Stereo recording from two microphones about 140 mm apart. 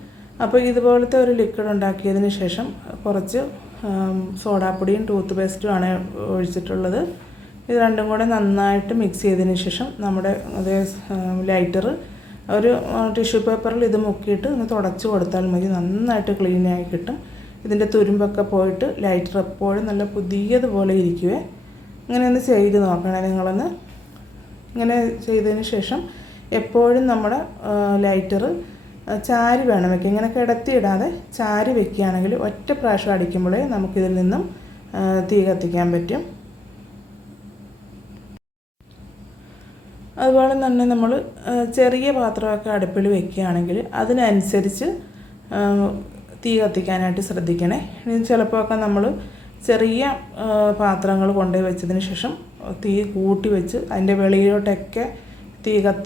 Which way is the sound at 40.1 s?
15° left (ahead or behind).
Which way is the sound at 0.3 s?
20° left (ahead or behind).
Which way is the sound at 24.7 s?
25° left (ahead or behind).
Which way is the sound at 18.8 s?
20° left (ahead or behind).